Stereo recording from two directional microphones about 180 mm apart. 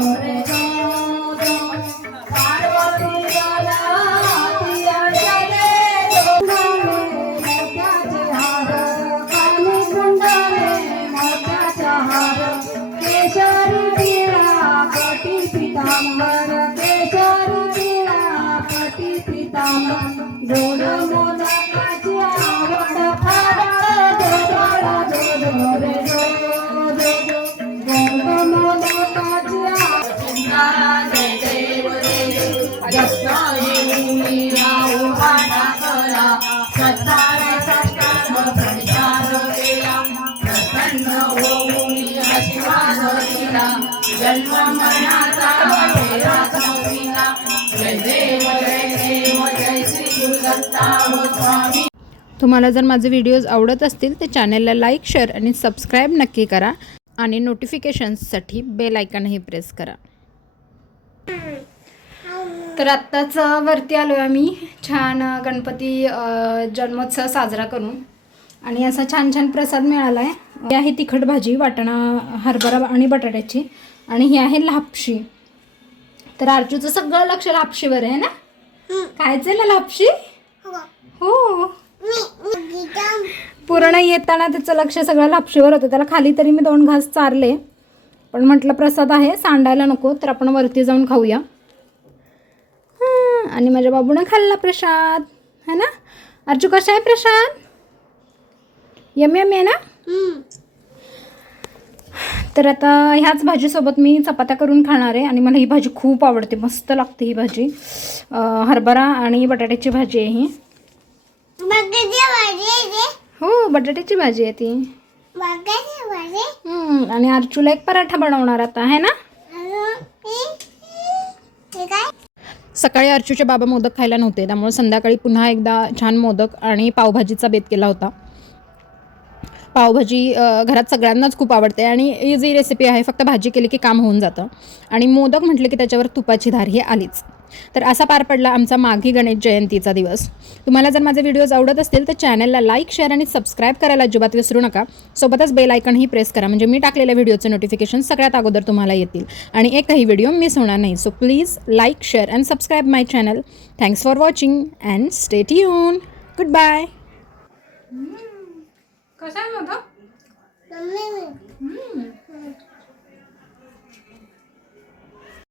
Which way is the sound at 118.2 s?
10° right (ahead or behind).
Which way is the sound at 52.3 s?
45° left (ahead or behind).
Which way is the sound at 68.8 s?
20° left (ahead or behind).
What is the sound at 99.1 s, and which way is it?
A woman's voice, 10° right (ahead or behind).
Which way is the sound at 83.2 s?
10° right (ahead or behind).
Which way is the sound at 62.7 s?
Centre (ahead or behind).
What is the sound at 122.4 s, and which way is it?
A woman's voice, 45° left (ahead or behind).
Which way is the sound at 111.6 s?
5° left (ahead or behind).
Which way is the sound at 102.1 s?
10° right (ahead or behind).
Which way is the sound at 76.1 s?
20° left (ahead or behind).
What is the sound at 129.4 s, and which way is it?
A woman's voice, 35° left (ahead or behind).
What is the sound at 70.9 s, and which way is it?
A woman's voice, 25° left (ahead or behind).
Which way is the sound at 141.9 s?
35° left (ahead or behind).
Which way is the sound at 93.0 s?
Centre (ahead or behind).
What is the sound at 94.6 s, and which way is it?
A child's voice, 25° right (ahead or behind).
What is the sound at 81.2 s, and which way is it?
A woman's voice, 25° left (ahead or behind).